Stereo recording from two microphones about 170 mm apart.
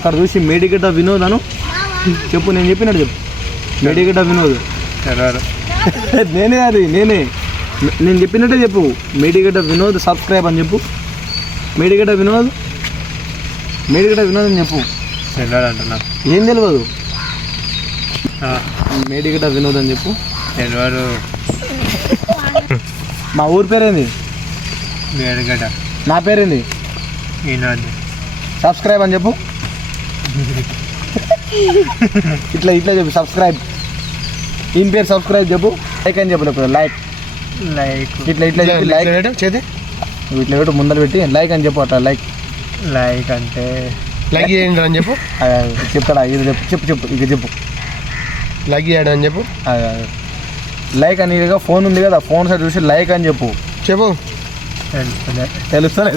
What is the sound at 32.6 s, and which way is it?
Speech, 30° right (ahead or behind).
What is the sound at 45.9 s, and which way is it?
Speech, 20° right (ahead or behind).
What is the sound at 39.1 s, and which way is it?
Speech, 70° right (ahead or behind).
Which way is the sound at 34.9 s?
30° right (ahead or behind).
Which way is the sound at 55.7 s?
25° right (ahead or behind).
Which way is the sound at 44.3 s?
70° right (ahead or behind).